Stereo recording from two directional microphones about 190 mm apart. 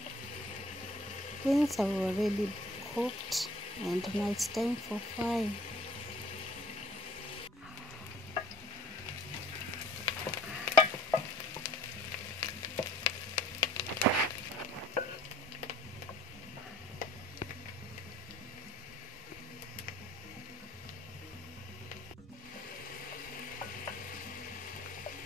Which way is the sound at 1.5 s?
Centre (ahead or behind).